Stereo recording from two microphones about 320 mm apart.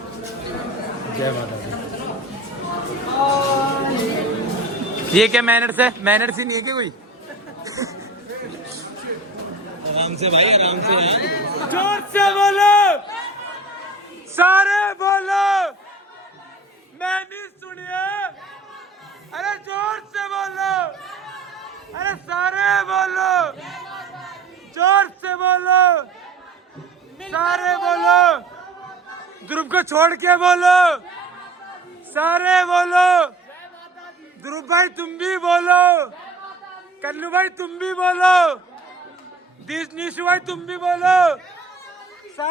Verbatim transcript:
जय माता दी। ये क्या मैनर्स है? मैनर्स ही नहीं है क्या कोई? आराम से भाई, आराम से यार। जोर से बोलो, सारे बोलो, मैं नहीं सुनिए। अरे जोर से बोलो, अरे सारे बोलो, जोर से बोलो, सारे बोलो, ध्रुव को छोड़ के बोलो, सारे बोलो। ध्रुव भाई तुम भी बोलो, कल्लू भाई तुम भी बोलो, निशु भाई तुम भी बोलो।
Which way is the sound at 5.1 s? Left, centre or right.
Centre.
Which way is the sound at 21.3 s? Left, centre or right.
Centre.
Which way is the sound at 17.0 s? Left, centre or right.
Centre.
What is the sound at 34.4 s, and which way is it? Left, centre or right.
A man's voice, centre.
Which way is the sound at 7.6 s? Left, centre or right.
Centre.